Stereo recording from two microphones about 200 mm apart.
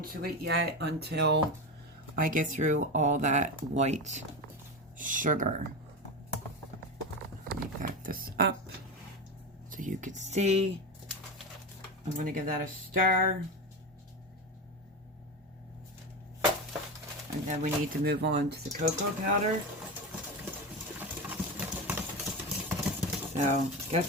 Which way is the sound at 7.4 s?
45° right (ahead or behind).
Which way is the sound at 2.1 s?
40° right (ahead or behind).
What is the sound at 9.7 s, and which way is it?
Speech, 40° right (ahead or behind).